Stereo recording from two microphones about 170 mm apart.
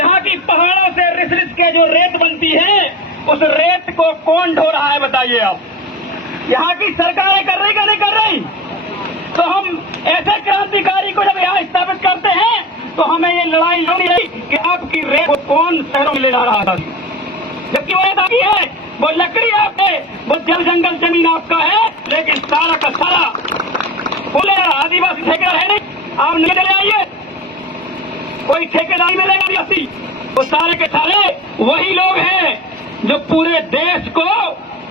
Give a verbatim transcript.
यहाँ की पहाड़ों से रिस रिस के जो रेत बनती है, उस रेत को कौन ढो रहा है बताइए आप? यहाँ की सरकारें कर रही कि नहीं कर रही? तो हम ऐसे क्रांतिकारी को जब यहाँ स्थापित करते हैं तो हमें ये लड़ाई लड़नी है कि आपकी रेत को कौन शहरों में ले जा रहा था, जबकि वो ऐसा की है, वो लकड़ी आपके, वो जल जंगल जमीन आपका है, लेकिन सारा का सारा बोले आदिवासी ठेकेदार है नहीं, आप नहीं चले आइए, कोई ठेकेदारी मिलेगा आदिवासी, वो सारे के सारे वही लोग हैं जो पूरे देश को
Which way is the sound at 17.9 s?
30° left (ahead or behind).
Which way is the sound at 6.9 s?
15° left (ahead or behind).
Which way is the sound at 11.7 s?
30° left (ahead or behind).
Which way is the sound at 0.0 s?
40° left (ahead or behind).